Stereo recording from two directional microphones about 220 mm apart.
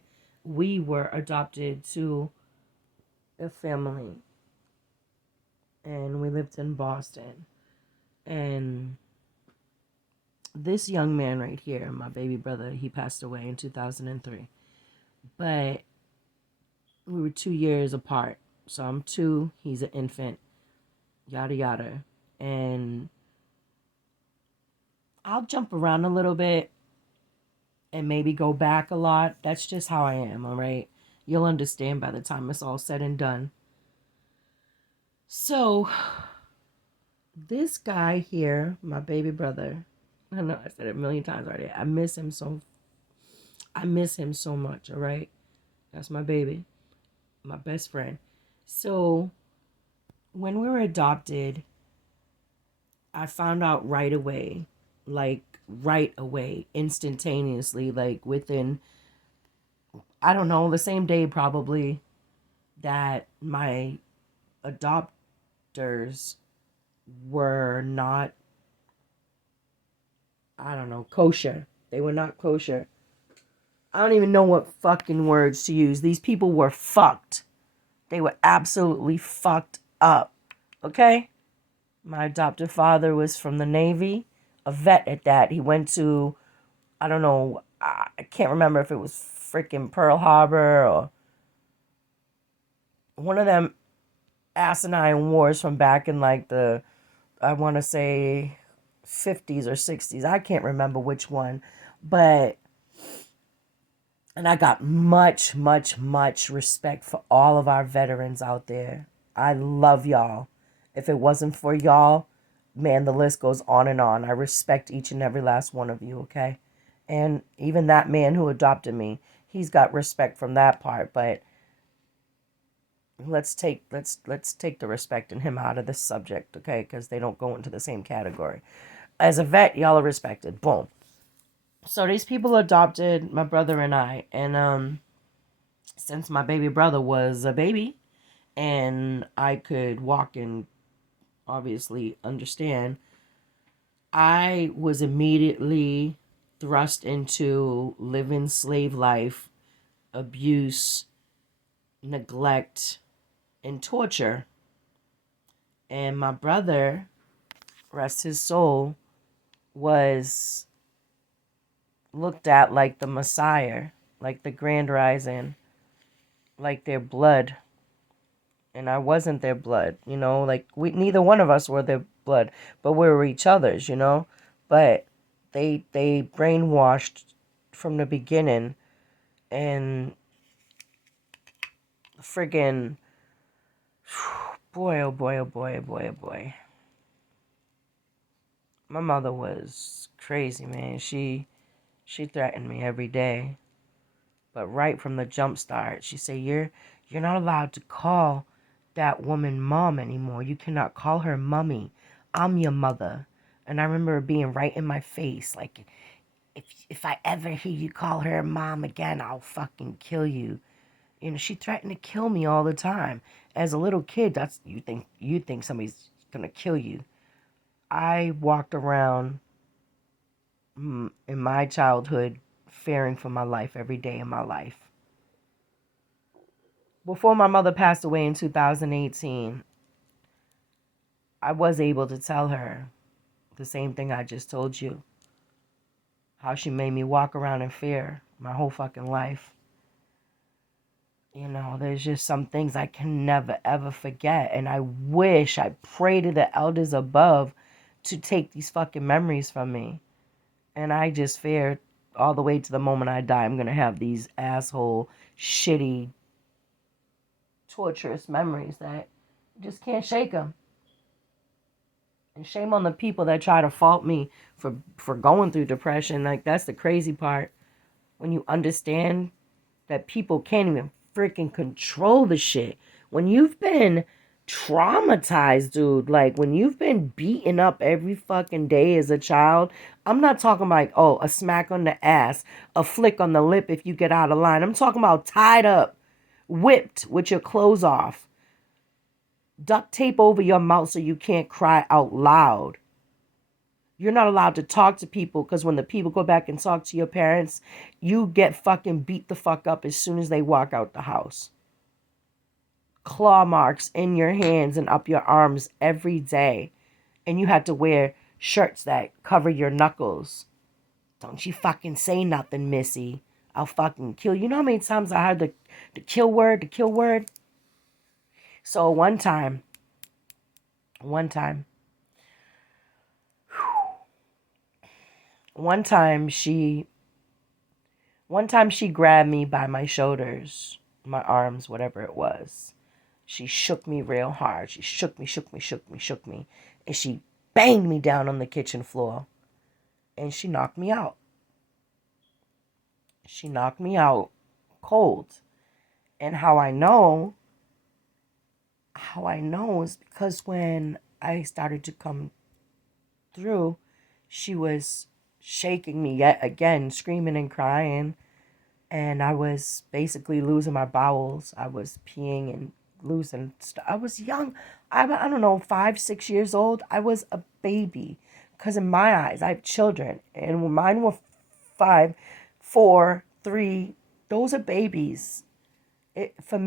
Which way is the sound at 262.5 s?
25° right (ahead or behind).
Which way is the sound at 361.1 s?
30° right (ahead or behind).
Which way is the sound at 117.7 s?
15° right (ahead or behind).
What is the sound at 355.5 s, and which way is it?
Speech, 10° right (ahead or behind).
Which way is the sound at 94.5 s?
10° right (ahead or behind).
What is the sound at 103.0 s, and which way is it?
Sneeze, 20° right (ahead or behind).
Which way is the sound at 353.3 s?
10° right (ahead or behind).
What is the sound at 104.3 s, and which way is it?
Speech, 25° right (ahead or behind).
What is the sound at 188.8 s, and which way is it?
Speech, centre (ahead or behind).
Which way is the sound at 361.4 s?
10° right (ahead or behind).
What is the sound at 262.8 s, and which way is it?
Speech, 5° right (ahead or behind).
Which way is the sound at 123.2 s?
15° right (ahead or behind).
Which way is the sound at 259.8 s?
10° right (ahead or behind).